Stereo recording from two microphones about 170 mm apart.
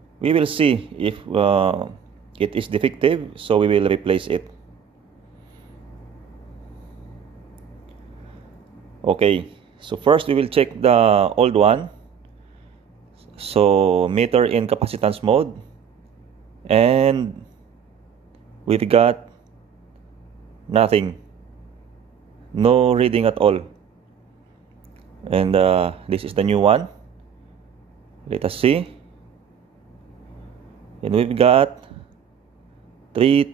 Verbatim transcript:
We will see if uh, it is defective, so we will replace it. Okay, so first we will check the old one. So meter in capacitance mode, and we've got nothing, no reading at all. And uh, this is the new one. Let us see. And we've got three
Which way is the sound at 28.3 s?
35° right (ahead or behind).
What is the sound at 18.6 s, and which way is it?
Speech, 35° right (ahead or behind).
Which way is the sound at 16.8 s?
35° right (ahead or behind).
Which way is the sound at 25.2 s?
35° right (ahead or behind).